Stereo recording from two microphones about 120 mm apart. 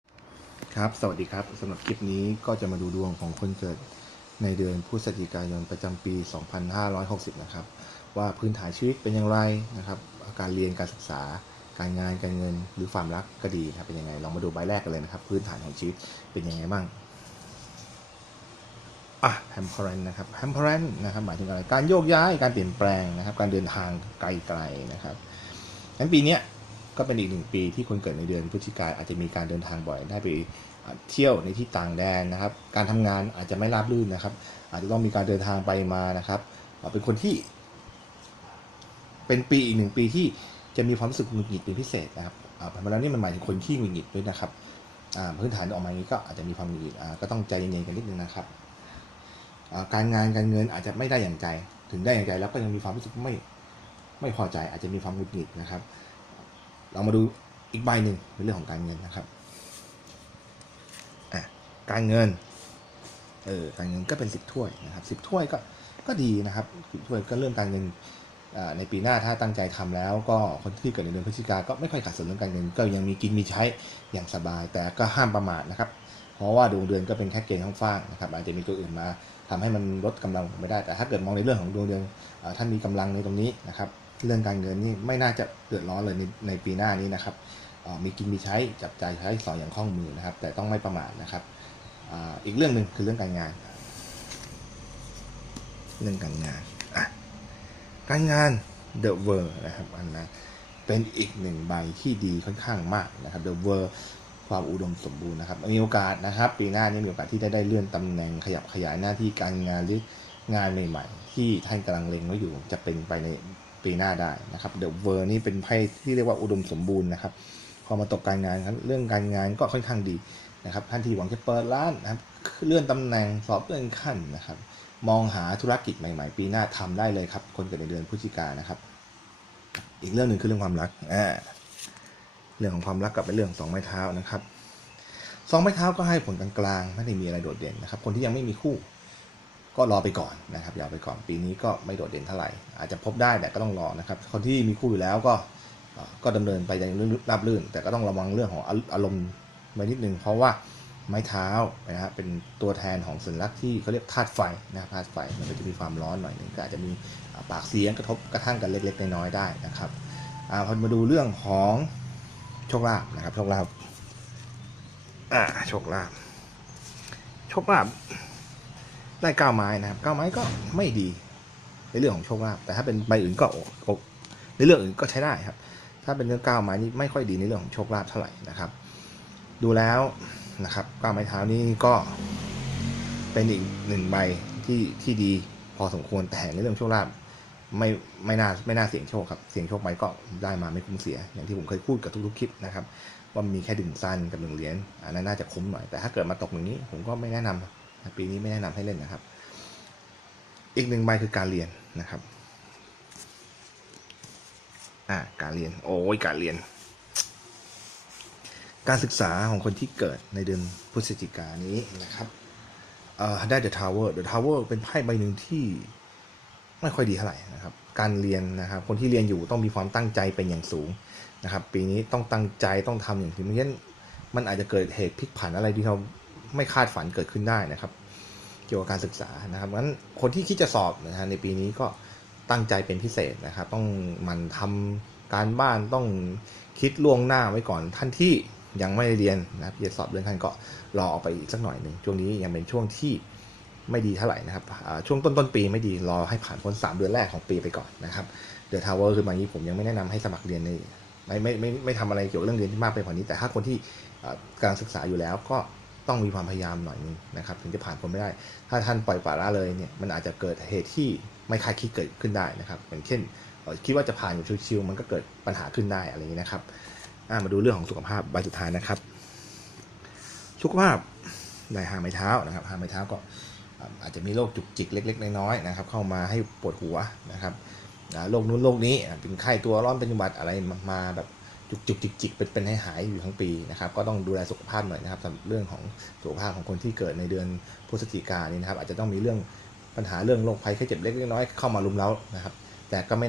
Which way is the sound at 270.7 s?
10° left (ahead or behind).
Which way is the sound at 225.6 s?
30° left (ahead or behind).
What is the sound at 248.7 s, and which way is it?
Speech, 25° left (ahead or behind).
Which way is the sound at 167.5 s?
10° left (ahead or behind).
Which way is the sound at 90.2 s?
45° left (ahead or behind).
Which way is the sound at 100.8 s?
30° left (ahead or behind).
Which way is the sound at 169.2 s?
20° left (ahead or behind).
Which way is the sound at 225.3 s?
30° left (ahead or behind).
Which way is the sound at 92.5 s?
40° left (ahead or behind).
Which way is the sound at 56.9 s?
35° left (ahead or behind).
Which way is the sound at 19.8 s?
25° left (ahead or behind).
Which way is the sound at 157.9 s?
25° left (ahead or behind).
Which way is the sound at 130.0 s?
35° left (ahead or behind).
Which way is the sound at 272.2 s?
25° left (ahead or behind).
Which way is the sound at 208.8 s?
20° left (ahead or behind).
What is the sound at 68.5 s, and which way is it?
Speech, 45° left (ahead or behind).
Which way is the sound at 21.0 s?
40° left (ahead or behind).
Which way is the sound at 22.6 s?
40° left (ahead or behind).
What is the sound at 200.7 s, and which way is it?
Speech, 25° left (ahead or behind).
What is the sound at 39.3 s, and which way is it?
Speech, 35° left (ahead or behind).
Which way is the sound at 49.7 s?
35° left (ahead or behind).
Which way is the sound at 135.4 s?
30° left (ahead or behind).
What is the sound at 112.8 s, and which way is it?
Speech, 40° left (ahead or behind).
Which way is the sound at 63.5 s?
25° left (ahead or behind).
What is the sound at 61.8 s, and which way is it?
Speech, 15° left (ahead or behind).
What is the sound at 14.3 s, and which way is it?
Speech, 25° left (ahead or behind).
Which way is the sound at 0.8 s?
20° left (ahead or behind).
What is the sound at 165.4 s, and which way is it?
Speech, 10° left (ahead or behind).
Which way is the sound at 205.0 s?
5° left (ahead or behind).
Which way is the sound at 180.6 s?
30° left (ahead or behind).